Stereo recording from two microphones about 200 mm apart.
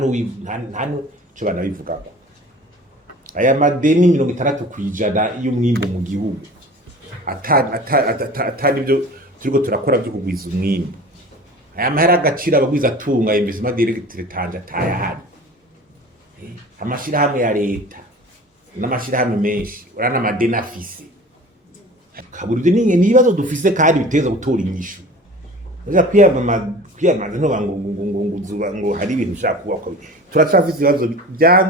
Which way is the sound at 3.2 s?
40° right (ahead or behind).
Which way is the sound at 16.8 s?
45° right (ahead or behind).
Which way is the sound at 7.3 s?
45° right (ahead or behind).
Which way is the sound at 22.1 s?
45° right (ahead or behind).